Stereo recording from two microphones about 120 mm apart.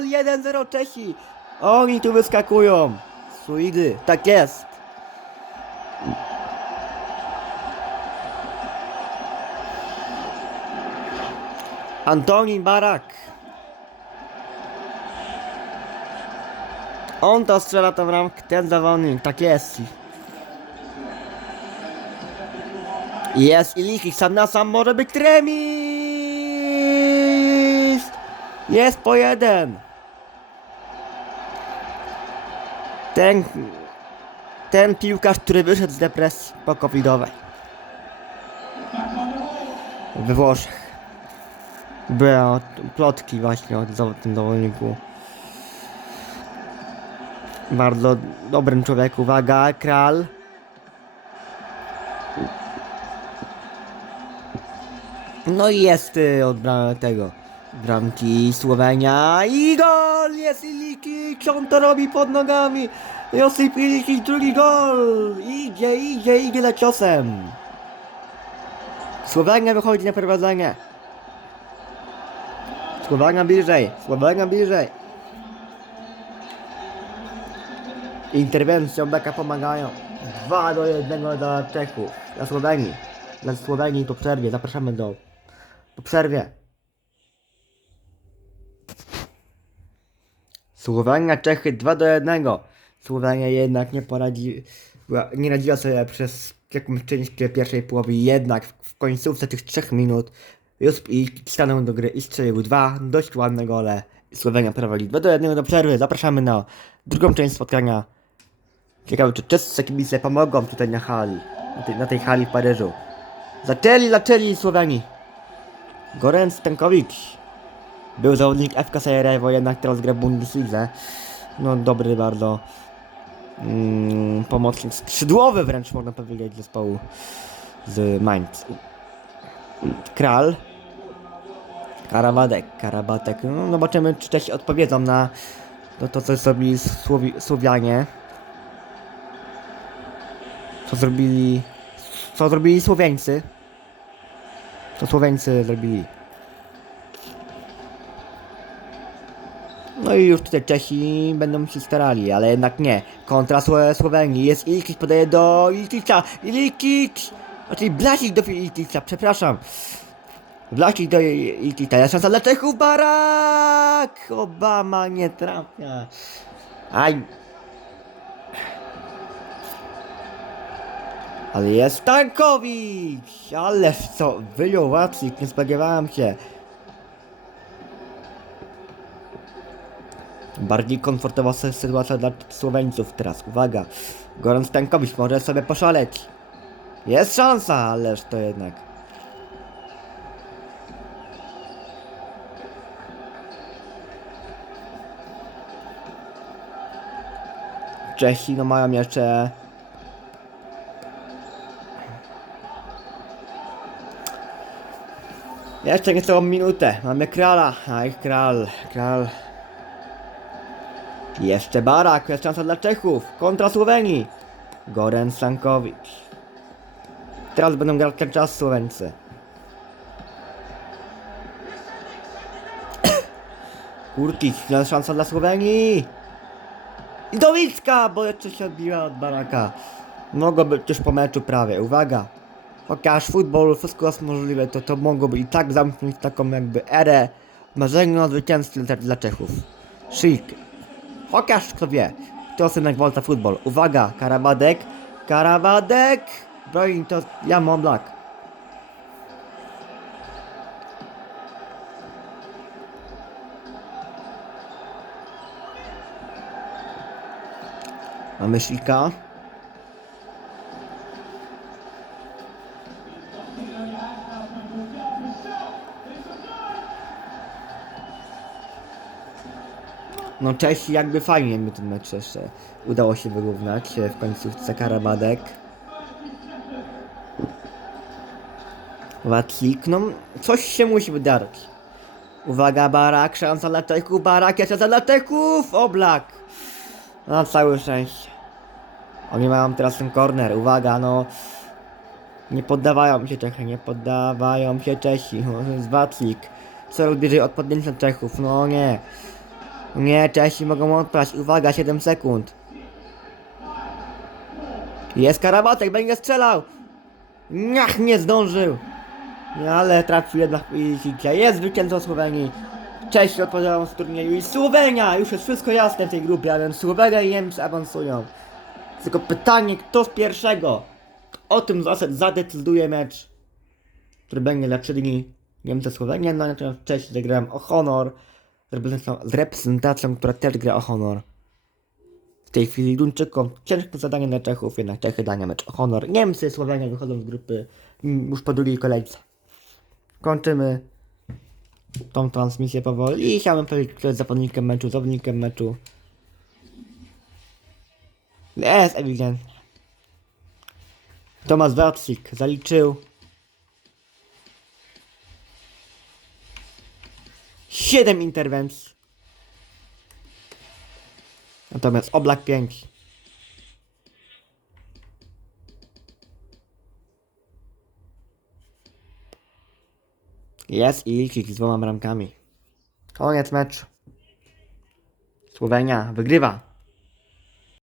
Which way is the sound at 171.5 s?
75° right (ahead or behind).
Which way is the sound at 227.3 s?
90° right.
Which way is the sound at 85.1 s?
25° right (ahead or behind).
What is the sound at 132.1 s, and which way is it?
A man's voice, 90° right.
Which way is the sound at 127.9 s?
90° right.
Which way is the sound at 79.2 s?
30° right (ahead or behind).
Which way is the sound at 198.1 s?
75° right (ahead or behind).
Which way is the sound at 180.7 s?
90° right.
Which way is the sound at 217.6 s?
90° right.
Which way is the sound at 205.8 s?
90° right.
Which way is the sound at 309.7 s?
80° right.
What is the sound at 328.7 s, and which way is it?
Speech, 90° right.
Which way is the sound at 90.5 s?
Centre (ahead or behind).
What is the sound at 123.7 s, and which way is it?
A man's voice, 55° right (ahead or behind).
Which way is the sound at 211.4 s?
75° right (ahead or behind).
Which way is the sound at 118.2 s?
75° right (ahead or behind).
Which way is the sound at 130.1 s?
90° right.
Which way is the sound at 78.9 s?
50° right (ahead or behind).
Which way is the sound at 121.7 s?
70° right (ahead or behind).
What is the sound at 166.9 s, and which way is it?
A man's voice, 50° right (ahead or behind).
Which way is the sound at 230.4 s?
60° right (ahead or behind).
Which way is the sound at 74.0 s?
70° right (ahead or behind).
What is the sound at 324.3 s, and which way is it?
Speech, 90° right.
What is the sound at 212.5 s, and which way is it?
Speech, 85° right.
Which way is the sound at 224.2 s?
90° right.